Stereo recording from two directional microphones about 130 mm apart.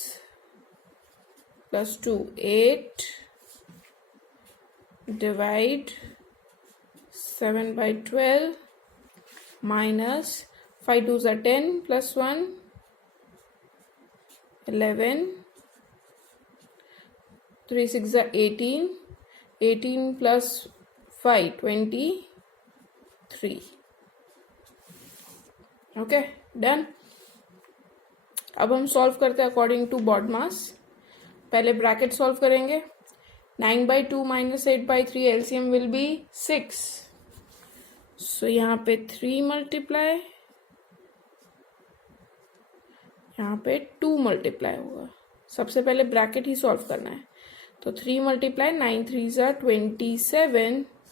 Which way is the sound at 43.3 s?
40° left (ahead or behind).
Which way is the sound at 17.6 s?
35° left (ahead or behind).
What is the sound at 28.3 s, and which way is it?
Speech, 45° left (ahead or behind).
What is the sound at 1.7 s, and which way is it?
A woman's voice, 40° left (ahead or behind).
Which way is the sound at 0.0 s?
40° left (ahead or behind).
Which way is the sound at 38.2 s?
45° left (ahead or behind).